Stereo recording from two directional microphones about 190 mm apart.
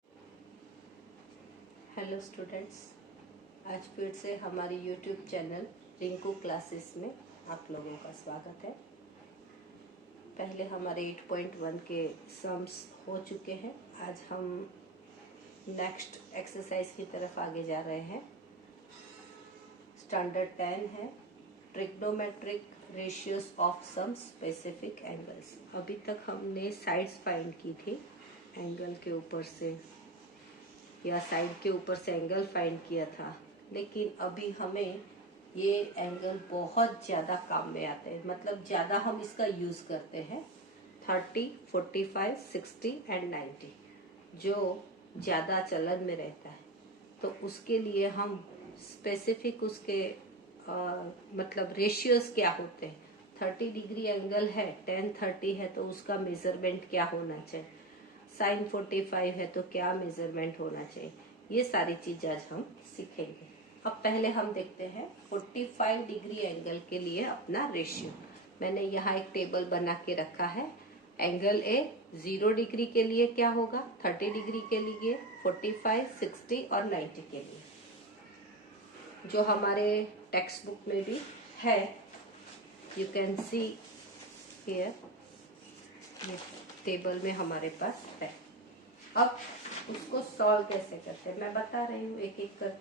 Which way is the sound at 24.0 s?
40° left (ahead or behind).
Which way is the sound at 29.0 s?
55° left (ahead or behind).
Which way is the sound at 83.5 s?
50° left (ahead or behind).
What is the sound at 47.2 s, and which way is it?
A woman's voice, 55° left (ahead or behind).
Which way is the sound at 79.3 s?
55° left (ahead or behind).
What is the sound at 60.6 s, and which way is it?
Speech, 65° left (ahead or behind).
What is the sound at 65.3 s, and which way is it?
Speech, 35° left (ahead or behind).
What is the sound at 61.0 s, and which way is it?
A woman's voice, 50° left (ahead or behind).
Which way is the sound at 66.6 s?
55° left (ahead or behind).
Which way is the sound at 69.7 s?
55° left (ahead or behind).